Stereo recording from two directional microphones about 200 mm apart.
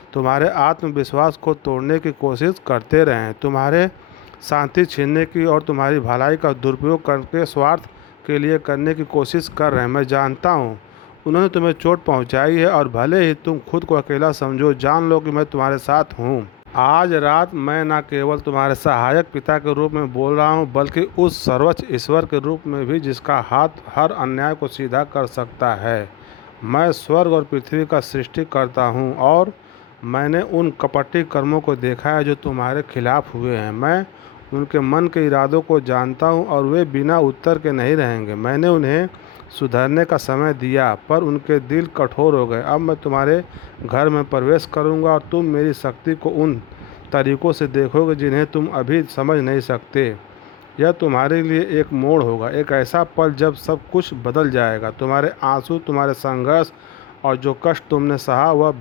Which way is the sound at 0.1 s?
55° left (ahead or behind).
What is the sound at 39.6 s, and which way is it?
Speech, 50° left (ahead or behind).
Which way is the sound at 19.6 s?
55° left (ahead or behind).